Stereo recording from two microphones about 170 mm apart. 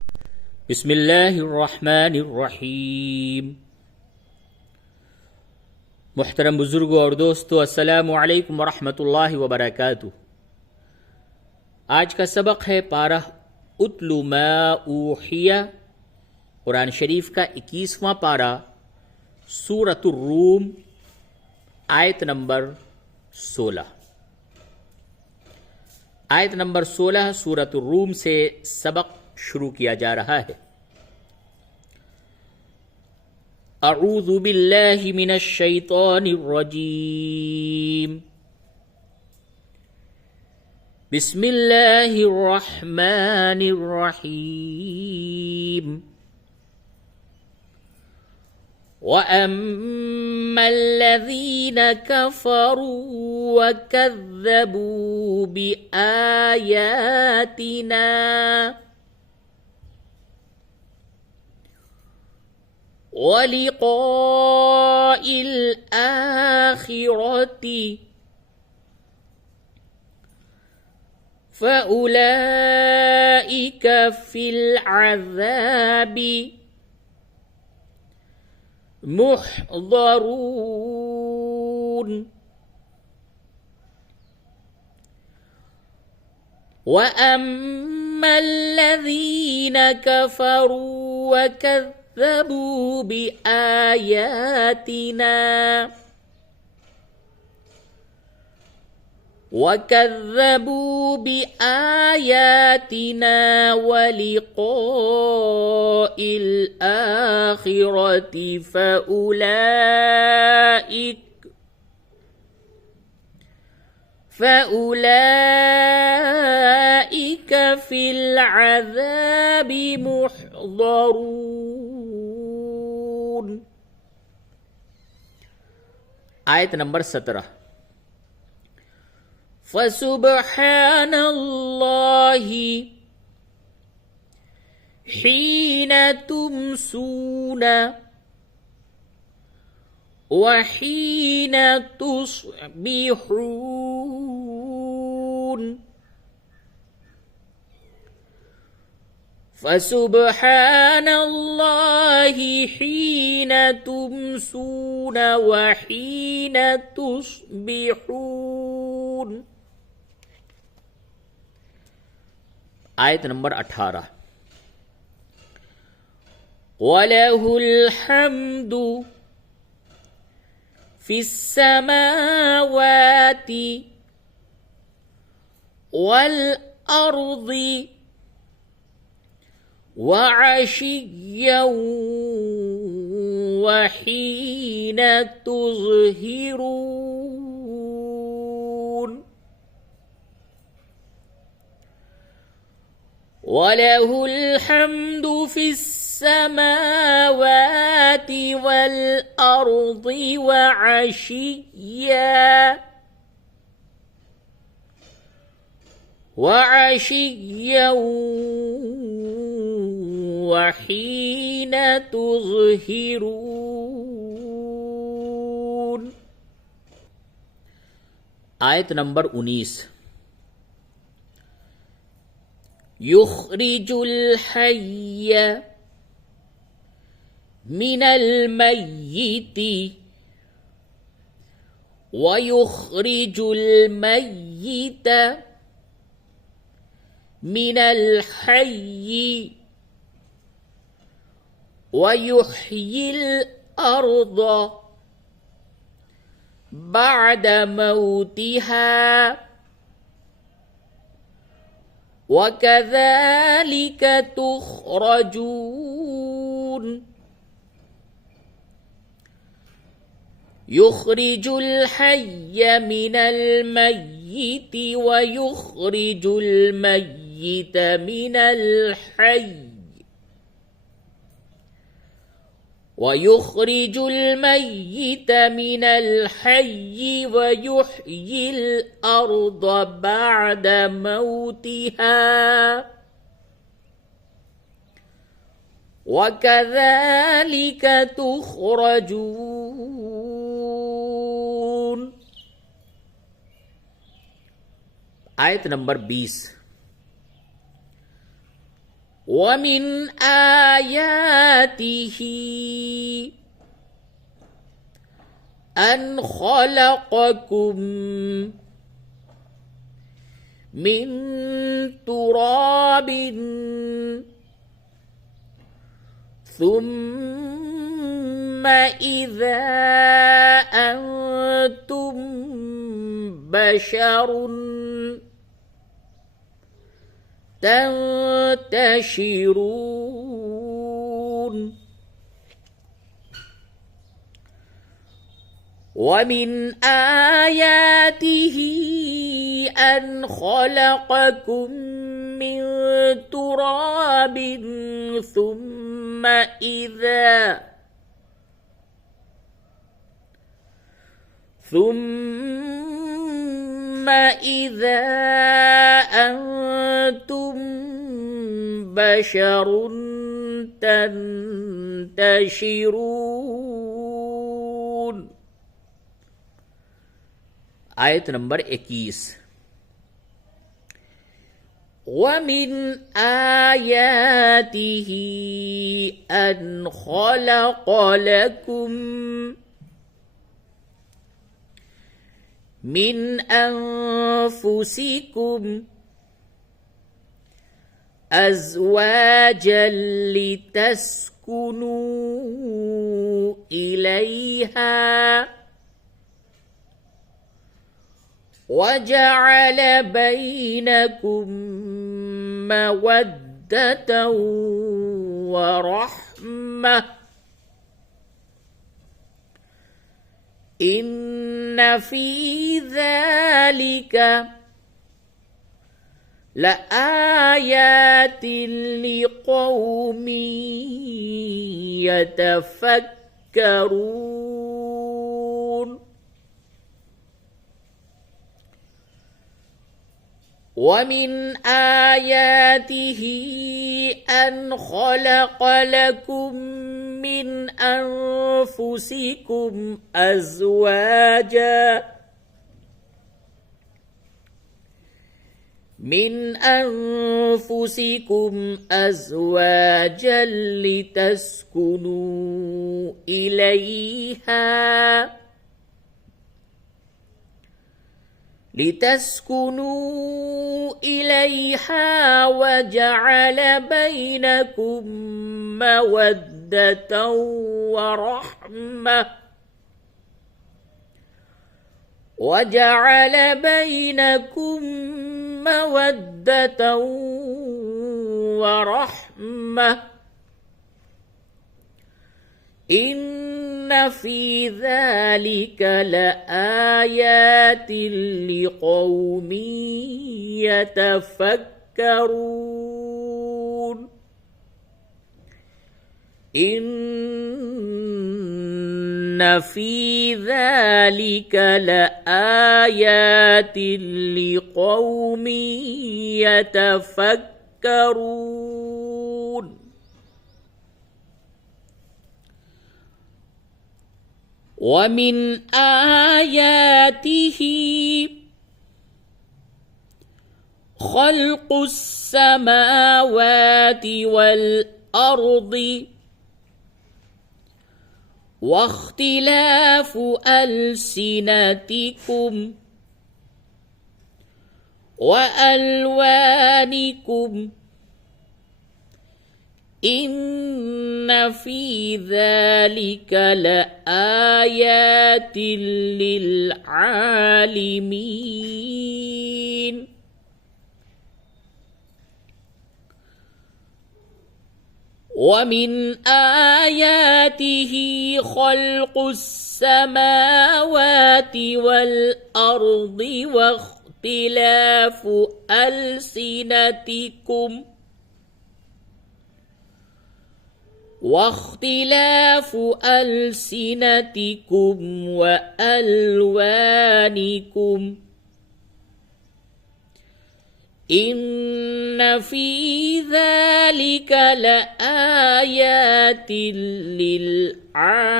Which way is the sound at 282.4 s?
20° left (ahead or behind).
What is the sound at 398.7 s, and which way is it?
Speech, 20° left (ahead or behind).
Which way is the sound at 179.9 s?
25° left (ahead or behind).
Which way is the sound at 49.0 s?
30° left (ahead or behind).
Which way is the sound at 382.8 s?
10° left (ahead or behind).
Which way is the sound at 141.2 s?
20° left (ahead or behind).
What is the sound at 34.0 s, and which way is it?
A man's voice, 20° left (ahead or behind).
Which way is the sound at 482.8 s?
15° left (ahead or behind).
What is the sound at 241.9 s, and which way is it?
Speech, 20° left (ahead or behind).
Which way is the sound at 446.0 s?
15° left (ahead or behind).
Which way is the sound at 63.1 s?
30° left (ahead or behind).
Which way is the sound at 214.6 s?
20° left (ahead or behind).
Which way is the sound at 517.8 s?
35° left (ahead or behind).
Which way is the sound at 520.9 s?
40° left (ahead or behind).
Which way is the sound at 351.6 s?
10° left (ahead or behind).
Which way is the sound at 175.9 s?
20° left (ahead or behind).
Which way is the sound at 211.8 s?
25° left (ahead or behind).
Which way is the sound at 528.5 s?
35° left (ahead or behind).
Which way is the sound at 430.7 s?
20° left (ahead or behind).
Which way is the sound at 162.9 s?
20° left (ahead or behind).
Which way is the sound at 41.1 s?
25° left (ahead or behind).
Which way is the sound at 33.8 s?
30° left (ahead or behind).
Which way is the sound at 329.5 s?
20° left (ahead or behind).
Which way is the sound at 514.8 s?
35° left (ahead or behind).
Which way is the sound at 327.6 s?
20° left (ahead or behind).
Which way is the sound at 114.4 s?
15° left (ahead or behind).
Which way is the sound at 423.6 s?
15° left (ahead or behind).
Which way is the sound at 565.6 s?
30° left (ahead or behind).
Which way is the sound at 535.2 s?
40° left (ahead or behind).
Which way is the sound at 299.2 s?
25° left (ahead or behind).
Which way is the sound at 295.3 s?
20° left (ahead or behind).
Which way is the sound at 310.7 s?
20° left (ahead or behind).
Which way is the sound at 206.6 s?
25° left (ahead or behind).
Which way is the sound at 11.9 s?
30° left (ahead or behind).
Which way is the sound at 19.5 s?
30° left (ahead or behind).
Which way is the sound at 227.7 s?
25° left (ahead or behind).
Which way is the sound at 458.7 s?
15° left (ahead or behind).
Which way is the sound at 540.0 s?
30° left (ahead or behind).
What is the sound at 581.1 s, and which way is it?
Mantra, 25° left (ahead or behind).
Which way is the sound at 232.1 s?
30° left (ahead or behind).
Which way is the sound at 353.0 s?
15° left (ahead or behind).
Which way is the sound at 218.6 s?
25° left (ahead or behind).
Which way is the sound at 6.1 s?
25° left (ahead or behind).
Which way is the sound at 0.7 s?
30° left (ahead or behind).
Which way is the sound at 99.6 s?
25° left (ahead or behind).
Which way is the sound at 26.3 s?
20° left (ahead or behind).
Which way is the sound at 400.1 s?
15° left (ahead or behind).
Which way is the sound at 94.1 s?
25° left (ahead or behind).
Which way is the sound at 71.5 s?
30° left (ahead or behind).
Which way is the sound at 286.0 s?
20° left (ahead or behind).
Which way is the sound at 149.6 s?
25° left (ahead or behind).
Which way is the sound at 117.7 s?
25° left (ahead or behind).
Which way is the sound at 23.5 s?
20° left (ahead or behind).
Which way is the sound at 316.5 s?
20° left (ahead or behind).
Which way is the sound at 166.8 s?
25° left (ahead or behind).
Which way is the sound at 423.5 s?
15° left (ahead or behind).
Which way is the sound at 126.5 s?
20° left (ahead or behind).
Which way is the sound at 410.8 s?
15° left (ahead or behind).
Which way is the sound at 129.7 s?
30° left (ahead or behind).